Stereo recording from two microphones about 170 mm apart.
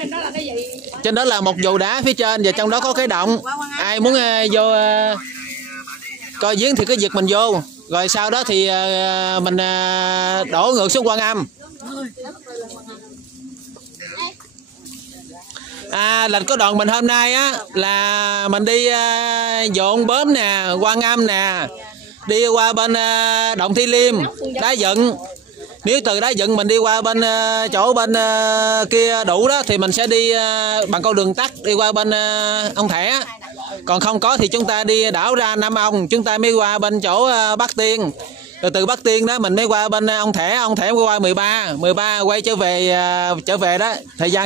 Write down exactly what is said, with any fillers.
Đó là cái gì? Trên đó là một vụ đá phía trên và trong đó có cái động. Ai muốn uh, vô uh, coi giếng thì cứ giật mình vô. Rồi sau đó thì uh, mình uh, đổ ngược xuống Quan Âm. À, lịch của đoàn mình hôm nay á là mình đi uh, dọn bướm nè, Quan Âm nè, đi qua bên uh, Động Thi Liêm, Đá Dựng. Nếu từ Đá Dựng mình đi qua bên uh, chỗ bên uh, kia đủ đó thì mình sẽ đi uh, bằng con đường tắt đi qua bên uh, Ông Thẻ. Còn không có thì chúng ta đi đảo ra Nam Ông, chúng ta mới qua bên chỗ uh, Bắc Tiên. Rồi từ Bắc Tiên đó mình mới qua bên Ông Thẻ, Ông Thẻ qua mười ba, mười ba quay trở về uh, trở về đó. Thời gian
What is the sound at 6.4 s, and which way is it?
Speech, 30° right (ahead or behind).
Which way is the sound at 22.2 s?
20° right (ahead or behind).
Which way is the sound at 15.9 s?
30° right (ahead or behind).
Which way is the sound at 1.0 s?
20° right (ahead or behind).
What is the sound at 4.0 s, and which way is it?
Speech, 40° right (ahead or behind).